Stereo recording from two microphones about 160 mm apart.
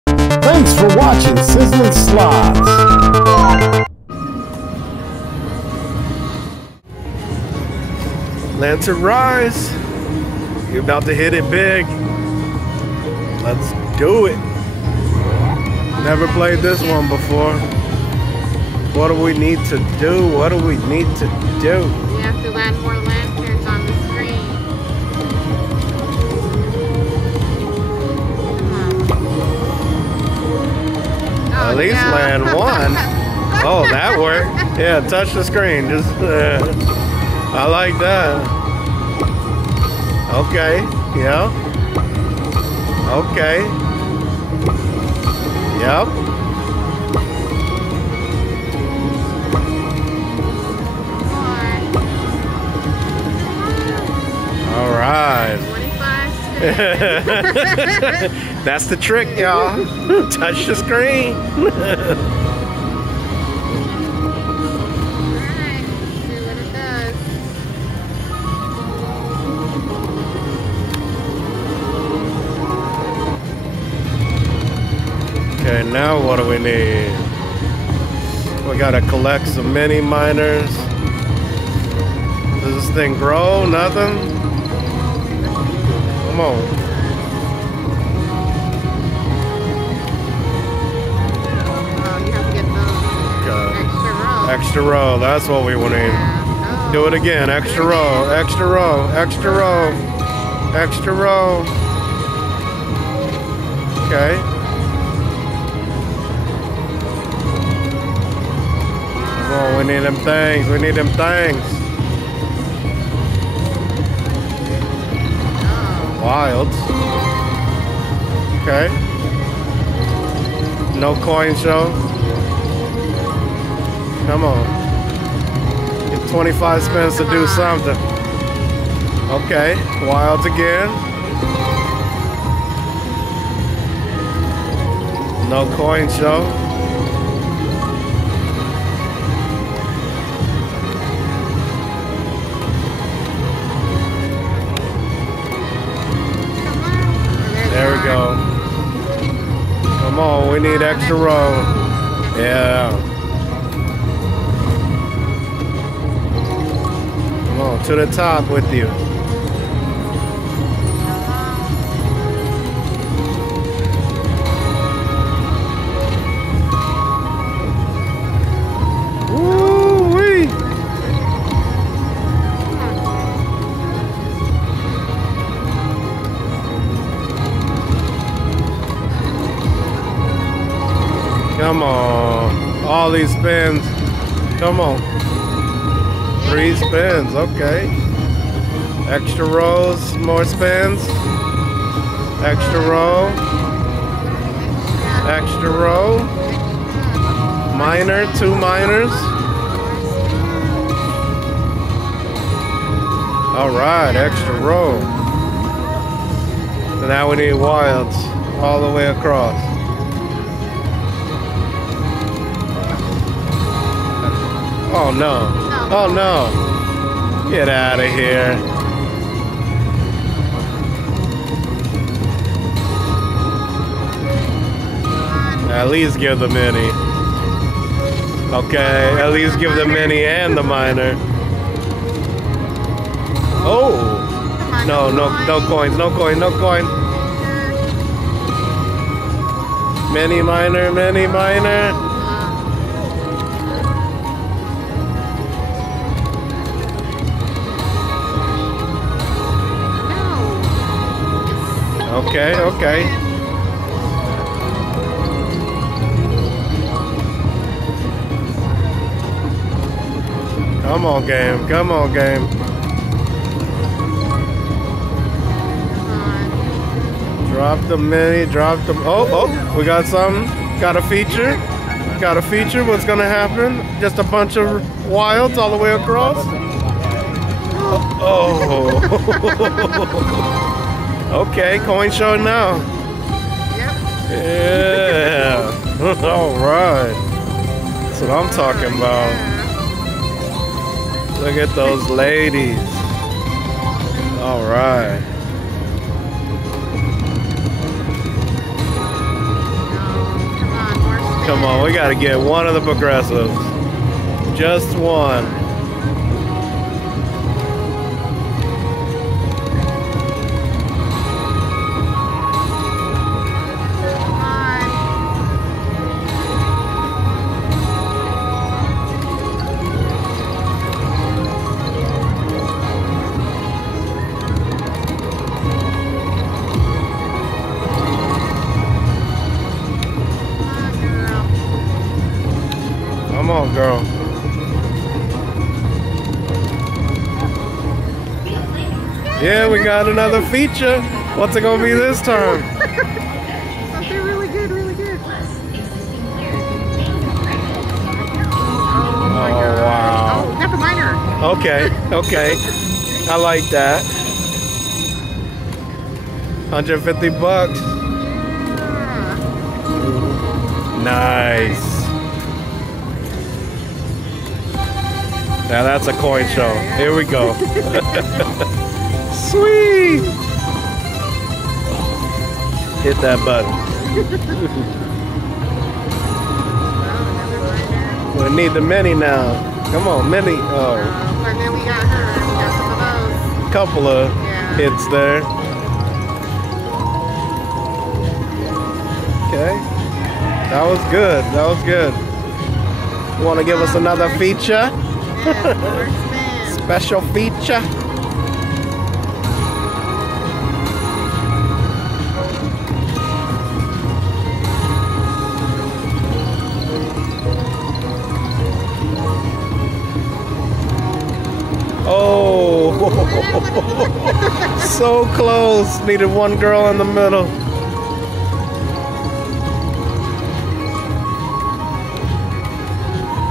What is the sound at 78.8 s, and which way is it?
Speech, centre (ahead or behind).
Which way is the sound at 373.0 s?
Centre (ahead or behind).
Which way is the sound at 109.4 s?
Centre (ahead or behind).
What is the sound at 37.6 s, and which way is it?
Speech, 5° left (ahead or behind).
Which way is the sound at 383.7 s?
5° left (ahead or behind).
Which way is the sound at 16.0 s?
Centre (ahead or behind).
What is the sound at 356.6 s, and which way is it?
Speech, centre (ahead or behind).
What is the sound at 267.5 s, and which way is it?
Speech, 5° left (ahead or behind).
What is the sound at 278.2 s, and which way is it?
Speech, centre (ahead or behind).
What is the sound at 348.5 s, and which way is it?
Music, 25° right (ahead or behind).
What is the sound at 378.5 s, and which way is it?
Speech, 5° left (ahead or behind).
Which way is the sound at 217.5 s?
5° left (ahead or behind).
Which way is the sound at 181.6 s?
5° left (ahead or behind).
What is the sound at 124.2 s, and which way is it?
Speech, centre (ahead or behind).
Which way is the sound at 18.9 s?
5° left (ahead or behind).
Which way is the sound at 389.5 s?
Centre (ahead or behind).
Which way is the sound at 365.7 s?
Centre (ahead or behind).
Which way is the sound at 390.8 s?
5° left (ahead or behind).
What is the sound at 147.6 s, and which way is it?
Vehicle, centre (ahead or behind).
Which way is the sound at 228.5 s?
5° left (ahead or behind).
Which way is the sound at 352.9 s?
Centre (ahead or behind).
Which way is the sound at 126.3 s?
Centre (ahead or behind).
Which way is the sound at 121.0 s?
5° left (ahead or behind).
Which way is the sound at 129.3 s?
Centre (ahead or behind).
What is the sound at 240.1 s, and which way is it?
Speech, 5° left (ahead or behind).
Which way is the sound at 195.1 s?
Centre (ahead or behind).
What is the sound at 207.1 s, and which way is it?
Speech, 5° left (ahead or behind).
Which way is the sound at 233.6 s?
5° left (ahead or behind).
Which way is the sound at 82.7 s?
Centre (ahead or behind).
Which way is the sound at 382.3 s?
20° right (ahead or behind).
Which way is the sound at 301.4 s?
Centre (ahead or behind).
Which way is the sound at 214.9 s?
5° left (ahead or behind).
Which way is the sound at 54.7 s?
Centre (ahead or behind).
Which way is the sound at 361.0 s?
Centre (ahead or behind).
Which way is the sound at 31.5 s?
Centre (ahead or behind).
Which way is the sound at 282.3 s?
Centre (ahead or behind).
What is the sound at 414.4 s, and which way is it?
Speech, centre (ahead or behind).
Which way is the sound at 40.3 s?
5° left (ahead or behind).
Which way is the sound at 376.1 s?
20° right (ahead or behind).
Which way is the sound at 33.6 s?
5° left (ahead or behind).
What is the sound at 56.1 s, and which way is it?
Speech, 5° left (ahead or behind).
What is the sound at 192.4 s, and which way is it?
Speech, centre (ahead or behind).